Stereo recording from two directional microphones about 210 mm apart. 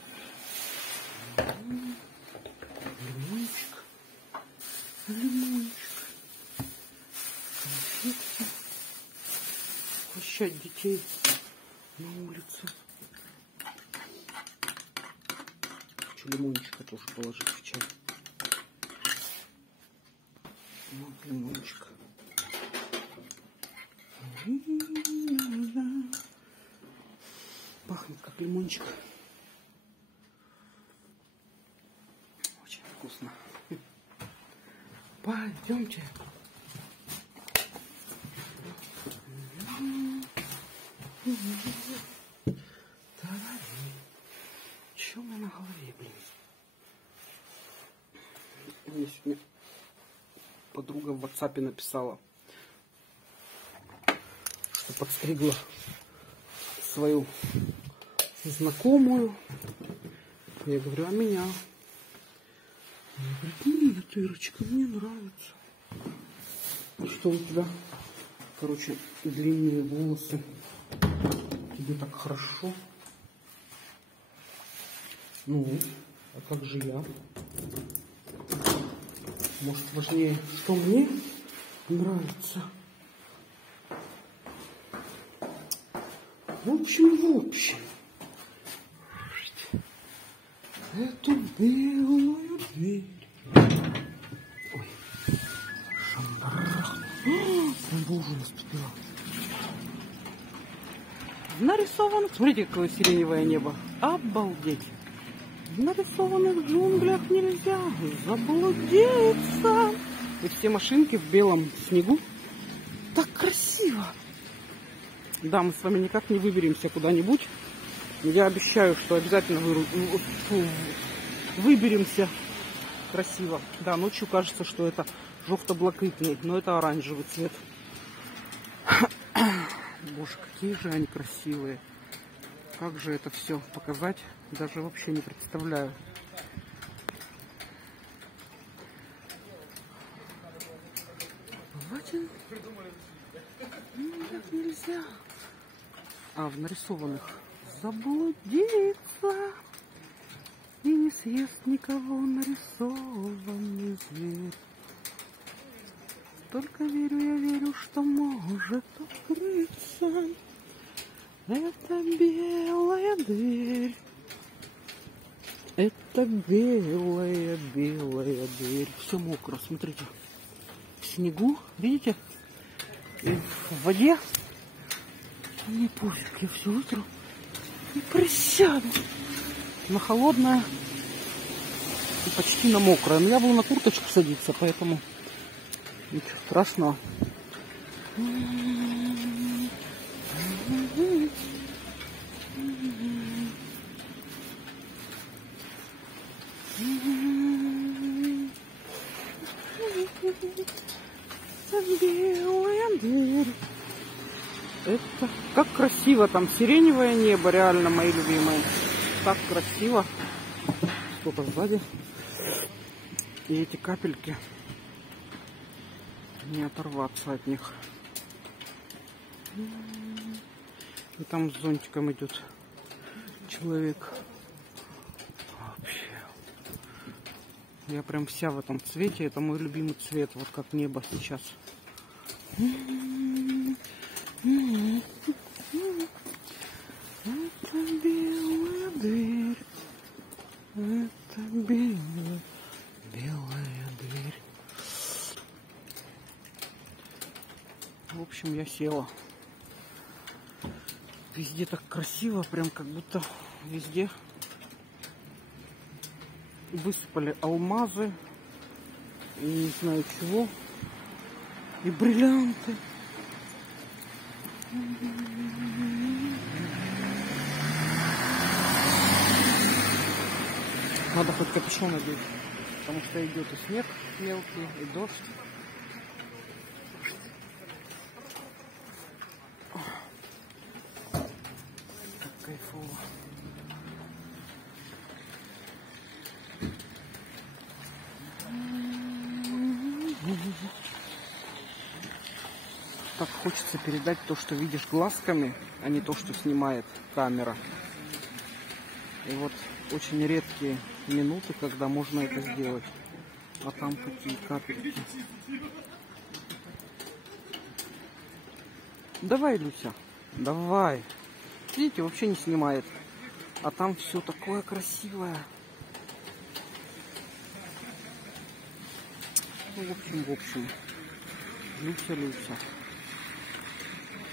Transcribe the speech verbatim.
Лимончик. Лимончик. Конфетки. Пущать детей на улицу. Хочу лимончика тоже положить в чай. Вот лимончик. Пахнет как лимончик. Очень вкусно. Пойдемте. Что у меня на голове, блин? Мне сегодня подруга в WhatsApp написала, что подстригла свою знакомую. Я говорю, а меня? Она говорит, нет, Ирочка, мне нравится. Что у тебя, короче, длинные волосы. Тебе так хорошо. Ну, а как же я? Может, важнее, что мне нравится? В общем, в общем. Эту белую дверь. Ой, шандарах. Бомба уже наступила. Нарисовано. Смотрите, какое сиреневое небо. Обалдеть. В нарисованных джунглях нельзя заблудиться. И все машинки в белом снегу. Так красиво. Да, мы с вами никак не выберемся куда-нибудь. Я обещаю, что обязательно вы... выберемся красиво. Да, ночью кажется, что это жовто-блакитный, но это оранжевый цвет. Боже, какие же они красивые. Как же это все показать, даже вообще не представляю. Вот он. Ну, так нельзя. А в нарисованных заблудиться и не съест никого нарисованный зверь. Только верю, я верю, что может открыться эта белая дверь. Это белая, белая дверь. Все мокро, смотрите. в снегу, видите? И в воде. Мне пофиг, я все вытру и присяду. На холодное и почти на мокрое. Но я буду на курточку садиться, поэтому ничего страшного. Это как красиво, там сиреневое небо, реально, мои любимые. Так красиво. Что-то сзади. И эти капельки. Не оторваться от них. И там с зонтиком идет человек. Вообще. Я прям вся в этом цвете. Это мой любимый цвет. Вот как небо сейчас. Это белая дверь. Это белая, белая дверь. В общем, я села. Везде так красиво, прям как будто везде высыпали алмазы и не знаю чего, и бриллианты. Надо хоть капюшон одеть, потому что идет и снег мелкий, и дождь. Как кайфово. Так хочется передать то, что видишь глазками, а не то, что снимает камера. И вот очень редкие минуты, когда можно это сделать. А там какие капельки. Давай, Люся, давай. Видите, вообще не снимает. А там все такое красивое. Ну, в общем, в общем. Люся, Люся.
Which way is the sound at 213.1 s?
10° right (ahead or behind).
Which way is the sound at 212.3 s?
10° right (ahead or behind).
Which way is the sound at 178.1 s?
Centre (ahead or behind).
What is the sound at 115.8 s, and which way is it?
Speech, 15° right (ahead or behind).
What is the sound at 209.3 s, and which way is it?
Speech, centre (ahead or behind).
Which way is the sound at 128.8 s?
5° right (ahead or behind).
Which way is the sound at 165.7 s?
30° right (ahead or behind).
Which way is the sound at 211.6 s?
25° right (ahead or behind).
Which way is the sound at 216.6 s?
5° right (ahead or behind).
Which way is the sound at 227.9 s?
Centre (ahead or behind).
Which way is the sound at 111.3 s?
25° right (ahead or behind).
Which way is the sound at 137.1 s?
45° left (ahead or behind).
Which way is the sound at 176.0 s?
10° right (ahead or behind).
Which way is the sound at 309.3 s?
Centre (ahead or behind).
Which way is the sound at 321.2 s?
65° right (ahead or behind).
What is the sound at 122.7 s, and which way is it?
Speech, centre (ahead or behind).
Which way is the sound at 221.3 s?
Centre (ahead or behind).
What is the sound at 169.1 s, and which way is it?
Speech, centre (ahead or behind).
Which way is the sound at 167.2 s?
15° right (ahead or behind).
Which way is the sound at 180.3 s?
Centre (ahead or behind).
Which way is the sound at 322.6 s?
60° right (ahead or behind).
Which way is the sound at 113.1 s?
20° right (ahead or behind).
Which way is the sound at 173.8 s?
5° right (ahead or behind).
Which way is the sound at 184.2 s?
30° right (ahead or behind).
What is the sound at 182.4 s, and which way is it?
Speech, 10° right (ahead or behind).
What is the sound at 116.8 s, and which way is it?
Speech, 25° right (ahead or behind).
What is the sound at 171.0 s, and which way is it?
Speech, centre (ahead or behind).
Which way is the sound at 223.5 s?
5° right (ahead or behind).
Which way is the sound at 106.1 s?
10° right (ahead or behind).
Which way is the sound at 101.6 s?
Centre (ahead or behind).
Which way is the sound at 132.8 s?
Centre (ahead or behind).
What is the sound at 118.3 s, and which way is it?
Speech, 10° right (ahead or behind).